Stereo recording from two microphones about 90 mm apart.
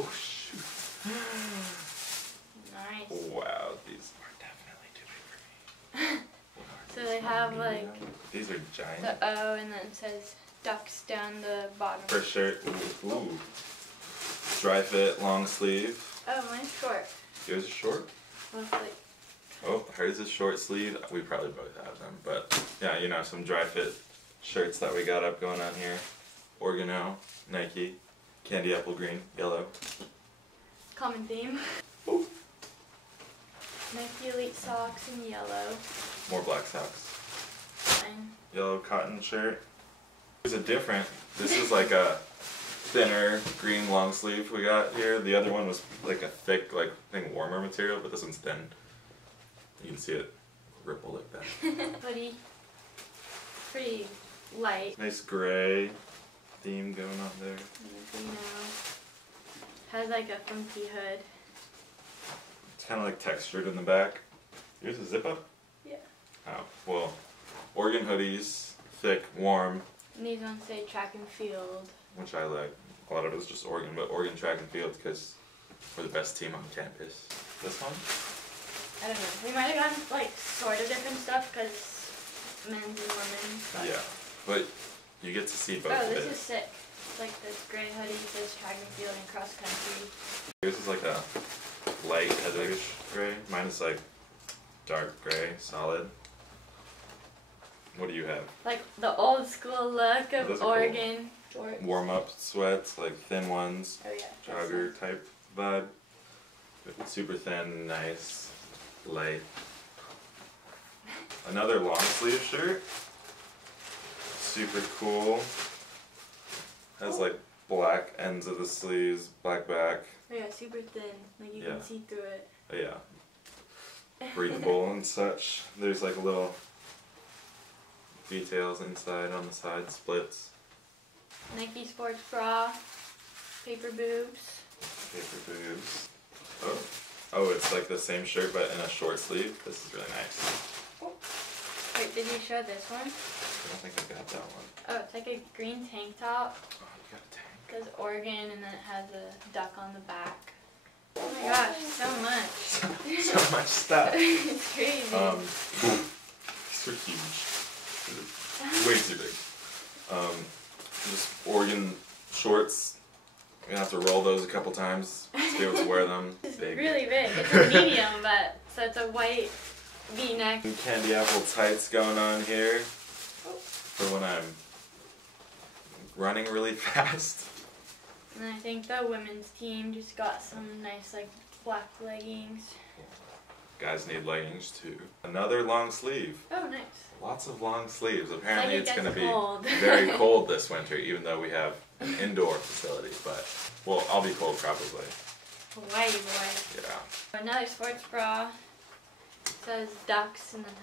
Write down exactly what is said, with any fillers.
Oh shoot. Nice. Wow, these are definitely too big for me. So they have like these are giant. The O and then it says ducks down the bottom. For sure. Ooh. Ooh. Dry fit, long sleeve. Oh, mine's short. Yours is short? Mostly. Oh, hers is short sleeve. We probably both have them, but yeah, you know, some dry fit shirts that we got up going on here. Organo, Nike, candy apple green, yellow. Common theme. Ooh. Nike Elite socks in yellow. More black socks. Fine. Yellow cotton shirt. There's a different. This is like a thinner green long sleeve we got here. The other one was like a thick, like I think warmer material, but this one's thin. You can see it ripple like that. Hoodie. Pretty light. Nice gray theme going on there. You know, has like a funky hood. It's kind of like textured in the back. Yours is zip up? Yeah. Oh, well, Oregon hoodies, thick, warm. And these ones say track and field. Which I like. A lot of it is just Oregon, but Oregon track and field because we're the best team on campus. This one? I don't know. We might have gotten like sort of different stuff because men's and women's. But yeah, but you get to see both. Oh, this is sick. It's like this gray hoodie says track and field and cross country. Yours is like a light heatherish gray. Mine is like dark gray, solid. What do you have? Like the old school look of oh, Oregon cool. shorts. Warm up sweats, like thin ones. Oh yeah. Jogger type vibe. Super thin, nice, light. Another long sleeve shirt. Super cool. Has like black ends of the sleeves, black back. Oh yeah, super thin. Like you yeah. can see through it. Oh yeah. Breathable and such. There's like a little details inside on the side, splits. Nike sports bra, paper boobs. Paper boobs. Oh, oh, it's like the same shirt but in a short sleeve. This is really nice. Oh. Wait, did you show this one? I don't think I got that one. Oh, it's like a green tank top. Oh, you got a tank. It says Oregon and then it has a duck on the back. Oh my gosh, so much. So much stuff. It's crazy. Um, these are huge. Way too big. Um, just Oregon shorts. We're gonna have to roll those a couple times to be able to wear them. It's big. Really big. It's a medium, but so it's a white V-neck. Candy apple tights going on here oh. for when I'm running really fast. And I think the women's team just got some nice like black leggings. Guys need leggings too. Another long sleeve. Oh, nice. Lots of long sleeves. Apparently it's, like it it's going to be very cold this winter, even though we have an indoor facility. But, well, I'll be cold probably. Hawaii boy. Yeah. Another sports bra. It says ducks and then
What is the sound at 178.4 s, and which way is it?
Speech, 10° right (ahead or behind).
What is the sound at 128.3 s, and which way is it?
Speech, 20° left (ahead or behind).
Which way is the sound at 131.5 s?
15° right (ahead or behind).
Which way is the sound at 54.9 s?
20° left (ahead or behind).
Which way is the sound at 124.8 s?
20° left (ahead or behind).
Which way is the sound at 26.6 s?
15° left (ahead or behind).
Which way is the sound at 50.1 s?
15° left (ahead or behind).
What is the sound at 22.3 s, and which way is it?
Speech, 15° left (ahead or behind).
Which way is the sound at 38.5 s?
15° left (ahead or behind).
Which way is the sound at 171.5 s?
20° left (ahead or behind).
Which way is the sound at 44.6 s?
20° left (ahead or behind).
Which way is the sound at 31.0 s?
10° right (ahead or behind).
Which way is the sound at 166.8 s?
5° right (ahead or behind).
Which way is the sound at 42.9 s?
30° left (ahead or behind).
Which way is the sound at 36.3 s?
10° left (ahead or behind).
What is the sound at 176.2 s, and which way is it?
Speech, 20° left (ahead or behind).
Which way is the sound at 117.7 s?
25° left (ahead or behind).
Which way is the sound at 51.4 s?
20° right (ahead or behind).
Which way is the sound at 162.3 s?
20° left (ahead or behind).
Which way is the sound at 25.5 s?
10° right (ahead or behind).